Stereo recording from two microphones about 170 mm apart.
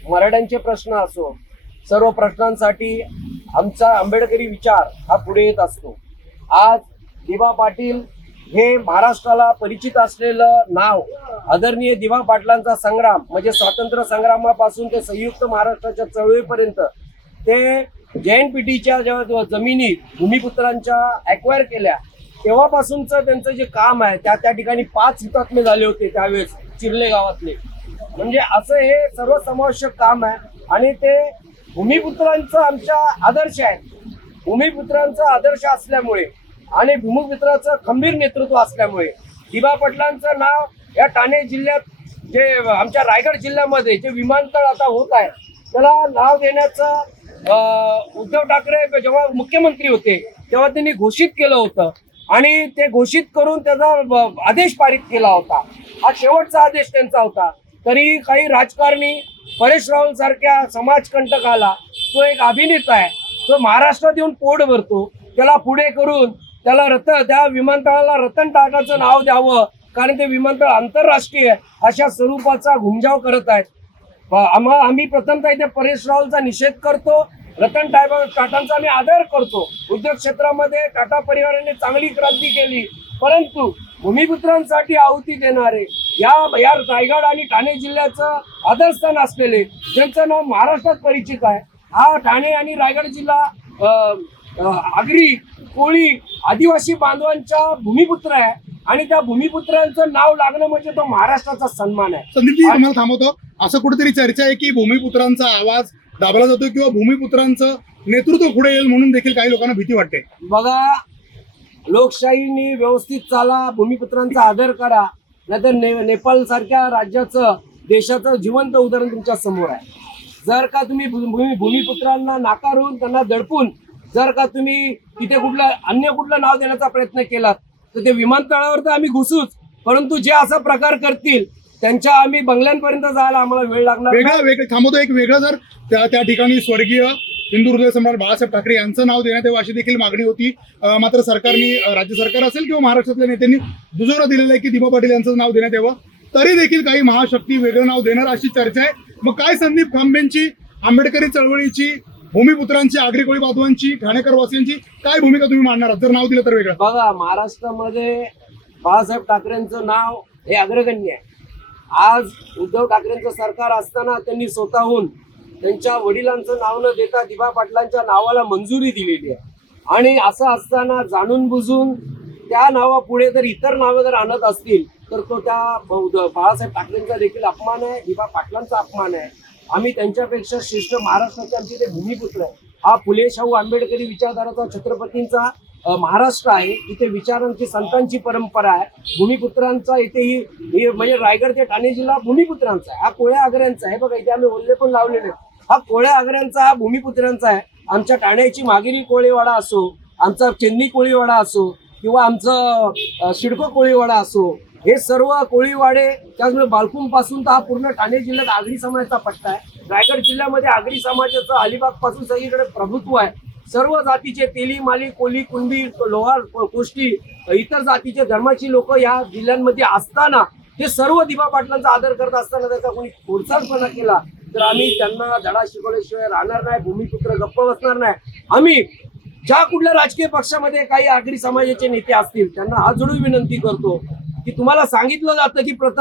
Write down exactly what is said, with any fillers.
मराठ्यांचे प्रश्न असो, सर्व प्रश्नांसाठी आमचा आंबेडकरी विचार हा पुढे येत असतो। आज दिवा पाटील हे महाराष्ट्राला परिचित असलेलं नाव, आदरणीय दिवा पाटलांचा संग्राम म्हणजे स्वातंत्र्य संग्रामापासून ते संयुक्त महाराष्ट्राच्या चळवळीपर्यंत ते जे एन पी टीच्या जेव्हा जमिनी भूमिपुत्रांच्या ॲक्वायर केल्या तेव्हापासूनचं त्यांचं जे काम आहे, त्या त्या ठिकाणी पाच हुतात्मे झाले होते त्यावेळेस चिर्ले गावातले। म्हणजे असं हे सर्वसमावेशक काम आहे आणि ते भूमिपुत्रांचा आमचा आदर्श आहे। भूमिपुत्रांचा आदर्श असल्यामुळे आणि भूमिपुत्राचं खंबीर नेतृत्व असल्यामुळे दिवा पाटलांचं नाव या ठाणे जिल्ह्यात, जे आमच्या रायगड जिल्ह्यामध्ये जे विमानतळ आता होत आहे त्याला नाव देण्याचं उद्धव ठाकरे जेव्हा मुख्यमंत्री होते तेव्हा त्यांनी घोषित केलं होतं आणि ते घोषित करून त्याचा आदेश पारित केला होता। हा शेवटचा आदेश त्यांचा होता। तरी काही राजकारणी परेश रावल सारख्या समाजकंटकाला, तो एक अभिनेता आहे, तो महाराष्ट्रात येऊन पोट भरतो, त्याला पुढे करून त्याला रतन त्या विमानतळाला रतन टाटाचं नाव द्यावं कारण ते विमानतळ आंतरराष्ट्रीय अशा स्वरूपाचा घुमजाव करत आहेत। आम्हा आम्ही प्रथमतः इथे परेश रावलचा निषेध करतो, रतन टाटांचा आम्ही आदर करतो। उद्योग क्षेत्रामध्ये टाटा परिवाराने चांगली क्रांती केली, परंतु भूमिपुत्रांसाठी आहुती देणारे या या रायगड आणि ठाणे जिल्ह्याचं आदरस्थान असलेले ज्यांचं नाव महाराष्ट्रात परिचित आहे, हा ठाणे आणि रायगड जिल्हा आगरी, कोळी, आदिवासी बांधवांच्या भूमिपुत्र आहे आणि त्या भूमिपुत्रांचं नाव लागणं म्हणजे तो महाराष्ट्राचा सन्मान आहे। संदीपजी, तुम्हाला थांबवतो, असं कुठेतरी चर्चा आहे की भूमिपुत्रांचा आवाज दाबला जातो किंवा भूमिपुत्रांचं नेतृत्व पुढे येईल म्हणून देखील काही लोकांना भीती वाटते। बघा, लोकशाहीने व्यवस्थित चाला, भूमिपुत्रांचा आदर करा, नाहीतर ने नेपाळ सारख्या राज्याचं देशाचं जिवंत उदाहरण तुमच्या समोर आहे। जर का तुम्ही भूमि भूमिपुत्रांना नाकारून त्यांना दडपून जर का तुम्ही तिथे कुठलं अन्य कुठलं नाव देण्याचा प्रयत्न केलात तर ते विमानतळावर तर आम्ही घुसूच, परंतु जे असा प्रकार करतील त्यांच्या आम्ही बंगल्यांपर्यंत जायला आम्हाला वेळ लागणार। वेगळं वेगळं थांबवतो, एक वेगळं जर त्या त्या ठिकाणी स्वर्गीय हिंदू हृदय सम्राट बाळासाहेब ठाकरे यांचं नाव देण्यात यावं अशी देखील मागणी होती, मात्र सरकारने, राज्य सरकार असेल किंवा महाराष्ट्रातल्या नेत्यांनी दुजोरा दिलेला आहे की दिवा पाटील यांचं नाव देण्यात यावं, तरी देखील काही महाशक्ती वेगळं नाव देणार अशी चर्चा आहे। मग काय संदीप खांबेंची, आंबेडकरी चळवळीची, भूमिपुत्रांची, आगरी कोळी बांधवांची, ठाणेकर वासियांची काय भूमिका तुम्ही मांडणार जर नाव दिलं तर वेगळं? बघा, महाराष्ट्रामध्ये बाळासाहेब ठाकरेंचं नाव हे अग्रगण्य आहे। आज उद्धव ठाकरेंचं सरकार असताना त्यांनी स्वतःहून त्यांच्या वडिलांचं नाव न देता दिवा पाटलांच्या नावाला मंजुरी दिलेली आहे आणि असं असताना जाणून बुजून त्या नावापुढे जर इतर नावं जर आणत असतील तर तो त्या बाळासाहेब ठाकरेंचा देखील अपमान आहे, दिवा पाटलांचा अपमान आहे। आम्ही त्यांच्यापेक्षा श्रेष्ठ महाराष्ट्राचे आमचे ते भूमिपुत्र आहे। हा फुले शाहू आंबेडकरी विचारधाराचा छत्रपतींचा महाराष्ट्र आहे, इथे विचारांची संतांची परंपरा आहे। भूमिपुत्रांचा इथे ही म्हणजे रायगड ते ठाणे जिल्हा भूमिपुत्रांचा आहे, हा कोळ्या आगऱ्यांचा आहे। बघा, इथे आम्ही ओल्ले पण लावलेले, हा कोळ्या आगऱ्यांचा, हा भूमिपुत्रांचा आहे। आमच्या ठाण्याची मागिरी कोळीवाडा असो, आमचा चेन्नी कोळीवाडा असो किंवा आमचं शिडको कोळीवाडा असो, हे सर्व कोळीवाडे त्याचमुळे बालकुम पासून तर हा पूर्ण ठाणे जिल्ह्यात आगरी समाजाचा पट्टा आहे। रायगड जिल्ह्यामध्ये आगरी समाजाचं अलिबाग पासून सगळीकडे प्रभुत्व आहे। सर्व जातीचे तेली, माली, कोली, कुणबी, लोहार, कोष्टी, इतर जातीचे धर्माची लोक या जिल्ह्यांमध्ये असताना ते सर्व दिवा पाटलांचा आदर करत असताना त्याचा कोणी खोडसाळपणा केला तर आम्ही त्यांना धडा शिकवल्याशिवाय राहणार नाही। भूमिपुत्र गप्प बसणार नाही। आम्ही ज्या कुठल्या राजकीय पक्षामध्ये काही आगरी समाजाचे नेते असतील त्यांना हात जोडून विनंती करतो की तुम्हाला सांगितलं जातं की प्रथम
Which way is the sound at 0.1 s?
25° left (ahead or behind).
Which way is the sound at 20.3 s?
30° left (ahead or behind).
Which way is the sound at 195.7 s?
25° left (ahead or behind).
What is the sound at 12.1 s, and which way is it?
Speech, 30° left (ahead or behind).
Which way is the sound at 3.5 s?
25° left (ahead or behind).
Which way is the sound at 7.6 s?
30° left (ahead or behind).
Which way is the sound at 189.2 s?
20° left (ahead or behind).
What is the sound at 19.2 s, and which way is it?
Speech, 15° left (ahead or behind).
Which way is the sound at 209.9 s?
15° left (ahead or behind).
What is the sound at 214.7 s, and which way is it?
Speech, 20° left (ahead or behind).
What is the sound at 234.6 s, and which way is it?
Speech, 25° left (ahead or behind).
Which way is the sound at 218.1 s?
20° left (ahead or behind).